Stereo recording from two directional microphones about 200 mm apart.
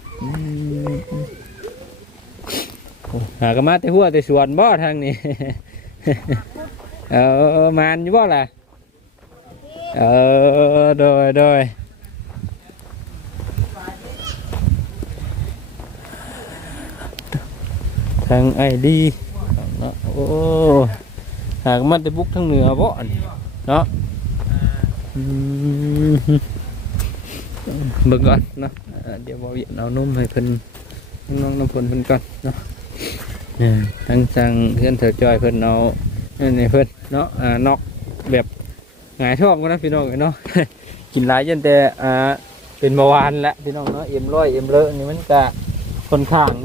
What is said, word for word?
หากมาแต่หัวแต่สวนบ่ทางนี้เออมานอยู่บ่ล่ะเออโดยโดยทางไอดีเนาะโอ้หากมาแต่บุกทางเหนือบ่เนาะเบิ่งก่อนเนาะเดี๋ยวบ่เวียนเอานุ่มให้เพิ่นน้องน้ำฝนเพิ่นก่อนเนาะทั้งจังเพื่อนเถอะจอยเพิ่นเอานี่เพิ่นเนาะอ่านอกแบบหงายท้องก็นะพี่น้องเนาะกินหลายจนแต่อ่าเป็นเบาหวานแล้วพี่น้องเนาะเอ็มร้อยเอ็มเลอะนี่มันก็ค่อนข้าง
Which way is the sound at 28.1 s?
55° left (ahead or behind).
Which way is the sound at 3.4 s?
45° left (ahead or behind).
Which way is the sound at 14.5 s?
10° left (ahead or behind).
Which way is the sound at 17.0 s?
15° left (ahead or behind).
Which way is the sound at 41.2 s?
10° left (ahead or behind).